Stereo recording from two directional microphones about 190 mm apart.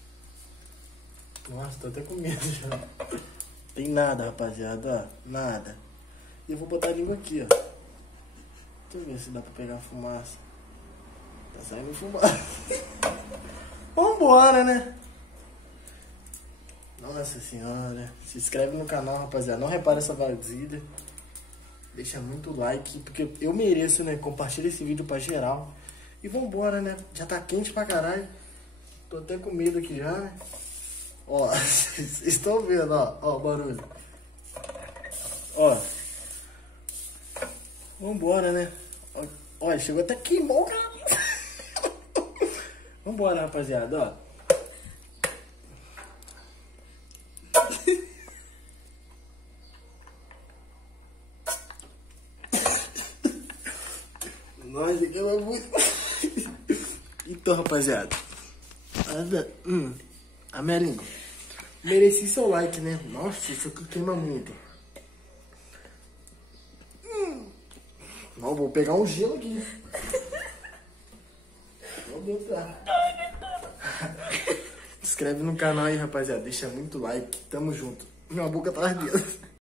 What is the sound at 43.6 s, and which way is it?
Speech, 35° left (ahead or behind).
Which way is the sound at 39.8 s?
45° left (ahead or behind).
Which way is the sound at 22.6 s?
55° left (ahead or behind).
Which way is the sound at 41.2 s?
40° left (ahead or behind).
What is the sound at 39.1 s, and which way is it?
Sizzle, 45° left (ahead or behind).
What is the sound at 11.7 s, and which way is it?
Speech, 35° left (ahead or behind).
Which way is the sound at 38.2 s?
50° left (ahead or behind).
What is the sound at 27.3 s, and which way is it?
Speech, 50° left (ahead or behind).